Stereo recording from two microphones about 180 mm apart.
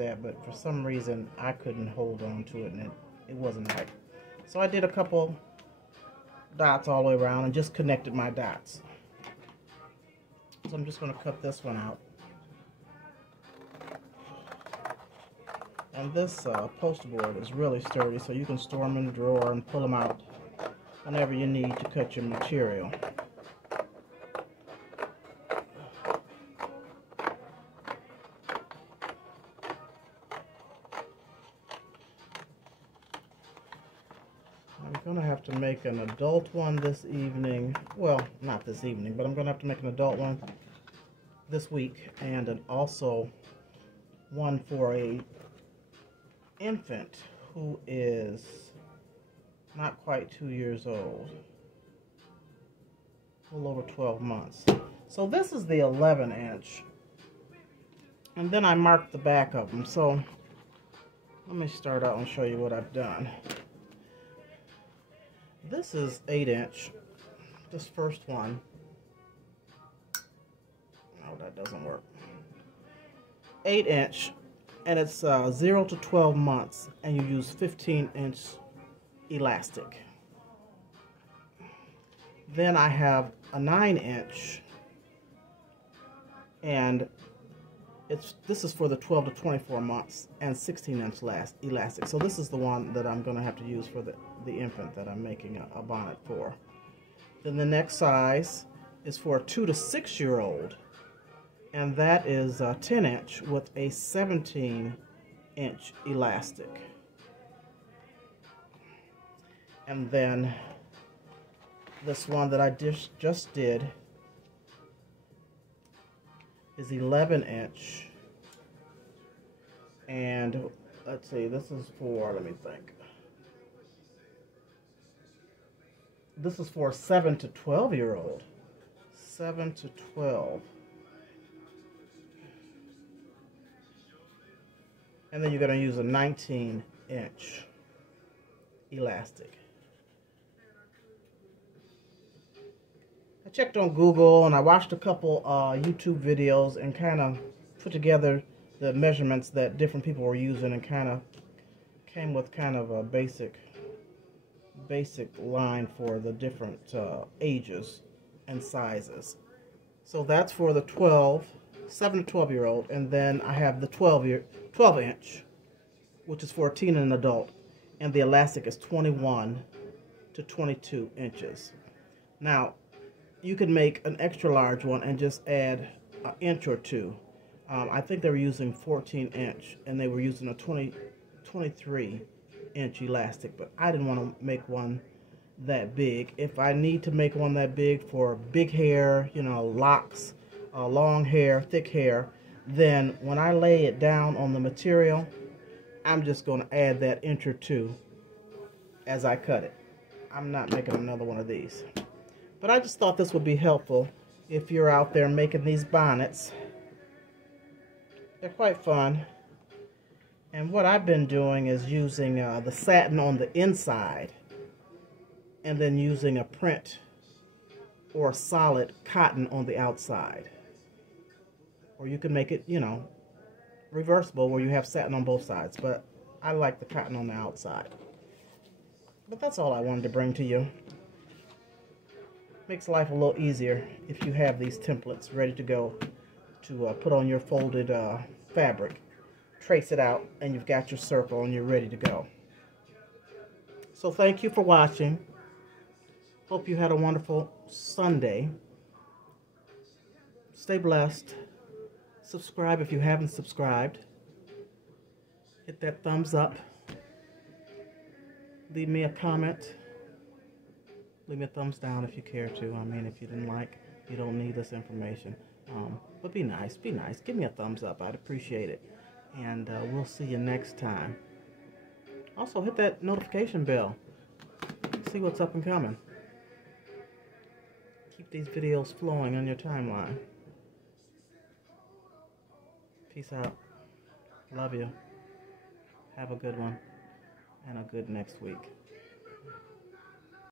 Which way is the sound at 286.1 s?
45° right (ahead or behind).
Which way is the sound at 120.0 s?
45° right (ahead or behind).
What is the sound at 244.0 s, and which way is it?
Speech, 40° right (ahead or behind).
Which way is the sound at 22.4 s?
35° right (ahead or behind).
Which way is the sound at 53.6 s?
40° right (ahead or behind).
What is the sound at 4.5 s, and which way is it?
Speech, 45° right (ahead or behind).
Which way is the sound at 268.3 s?
45° right (ahead or behind).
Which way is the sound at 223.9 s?
40° right (ahead or behind).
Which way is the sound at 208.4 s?
35° right (ahead or behind).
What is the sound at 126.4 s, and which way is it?
Speech, 50° right (ahead or behind).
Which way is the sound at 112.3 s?
45° right (ahead or behind).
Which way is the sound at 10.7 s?
40° right (ahead or behind).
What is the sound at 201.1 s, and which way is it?
Speech, 40° right (ahead or behind).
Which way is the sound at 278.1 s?
45° right (ahead or behind).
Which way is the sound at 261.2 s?
45° right (ahead or behind).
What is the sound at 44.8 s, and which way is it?
Speech, 45° right (ahead or behind).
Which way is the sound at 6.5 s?
40° right (ahead or behind).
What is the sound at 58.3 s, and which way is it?
Speech, 40° right (ahead or behind).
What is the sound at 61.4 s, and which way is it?
Speech, 35° right (ahead or behind).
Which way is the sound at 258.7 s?
45° right (ahead or behind).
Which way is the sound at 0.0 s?
40° right (ahead or behind).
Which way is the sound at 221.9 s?
45° right (ahead or behind).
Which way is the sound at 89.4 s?
45° right (ahead or behind).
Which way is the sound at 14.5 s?
Centre (ahead or behind).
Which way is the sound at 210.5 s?
40° right (ahead or behind).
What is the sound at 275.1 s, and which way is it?
Speech, 50° right (ahead or behind).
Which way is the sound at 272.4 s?
45° right (ahead or behind).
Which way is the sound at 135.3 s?
45° right (ahead or behind).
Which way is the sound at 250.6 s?
45° right (ahead or behind).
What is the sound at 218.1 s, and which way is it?
Speech, 45° right (ahead or behind).